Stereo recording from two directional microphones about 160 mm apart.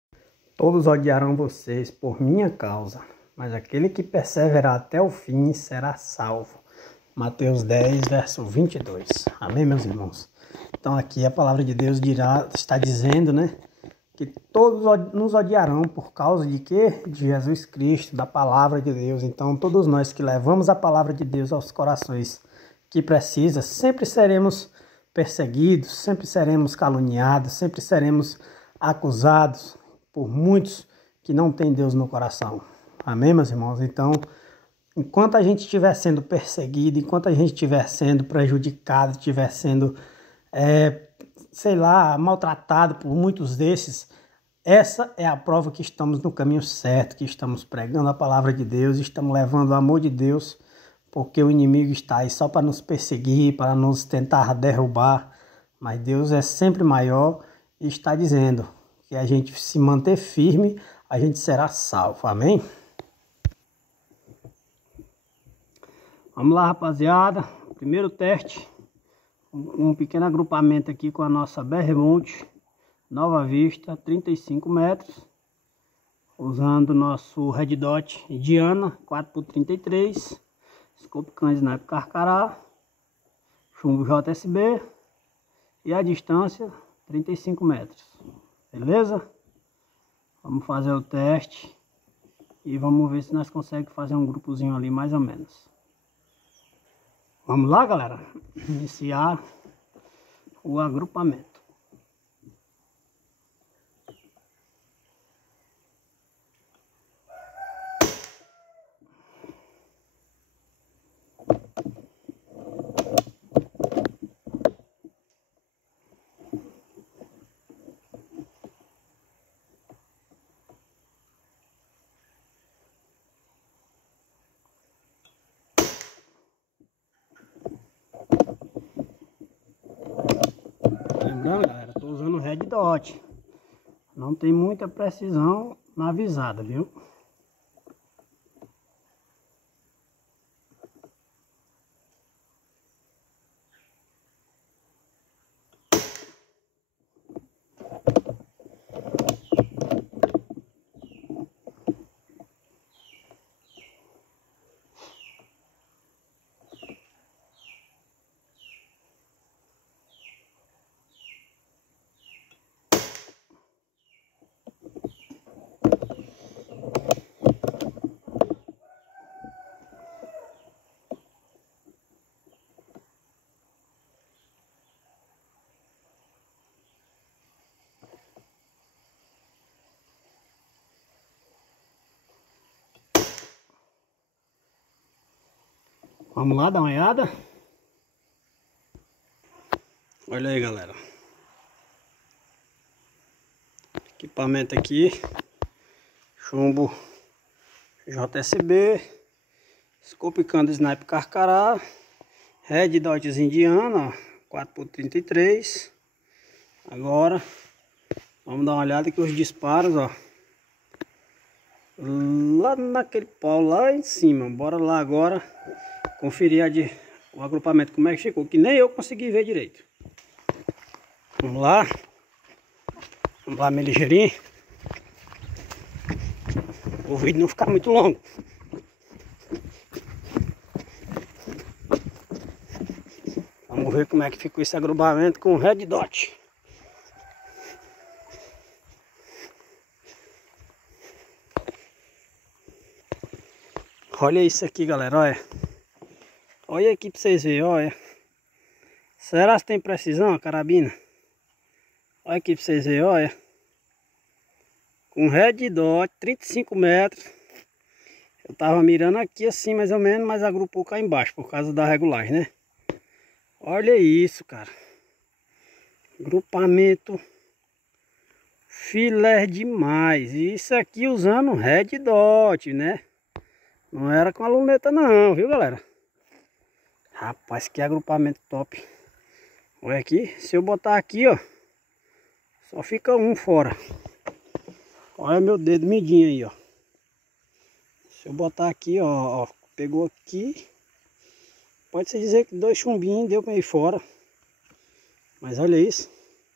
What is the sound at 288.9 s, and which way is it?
Speech, 20° right (ahead or behind).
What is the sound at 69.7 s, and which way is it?
Speech, 35° left (ahead or behind).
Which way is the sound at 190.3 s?
25° right (ahead or behind).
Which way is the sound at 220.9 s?
25° right (ahead or behind).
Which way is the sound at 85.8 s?
35° left (ahead or behind).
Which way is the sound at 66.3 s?
40° left (ahead or behind).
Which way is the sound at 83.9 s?
35° left (ahead or behind).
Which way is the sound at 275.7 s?
Centre (ahead or behind).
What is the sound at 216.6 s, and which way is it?
A man's voice, 20° right (ahead or behind).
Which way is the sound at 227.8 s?
30° left (ahead or behind).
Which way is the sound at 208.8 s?
5° right (ahead or behind).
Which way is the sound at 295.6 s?
15° right (ahead or behind).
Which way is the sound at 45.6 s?
20° left (ahead or behind).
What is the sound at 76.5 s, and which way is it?
Speech, 35° left (ahead or behind).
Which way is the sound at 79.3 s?
35° left (ahead or behind).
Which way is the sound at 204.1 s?
10° left (ahead or behind).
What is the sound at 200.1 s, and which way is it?
A man's voice, 25° right (ahead or behind).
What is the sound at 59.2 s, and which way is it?
Speech, 20° left (ahead or behind).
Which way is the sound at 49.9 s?
20° left (ahead or behind).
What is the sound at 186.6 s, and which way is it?
Speech, 85° left.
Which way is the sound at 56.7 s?
20° left (ahead or behind).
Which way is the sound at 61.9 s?
25° left (ahead or behind).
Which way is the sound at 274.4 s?
15° left (ahead or behind).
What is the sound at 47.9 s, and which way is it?
Speech, 30° left (ahead or behind).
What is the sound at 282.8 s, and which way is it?
Speech, 20° left (ahead or behind).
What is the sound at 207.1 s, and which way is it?
Speech, 10° right (ahead or behind).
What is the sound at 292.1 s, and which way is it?
Speech, 20° right (ahead or behind).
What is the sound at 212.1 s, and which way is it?
Speech, 25° right (ahead or behind).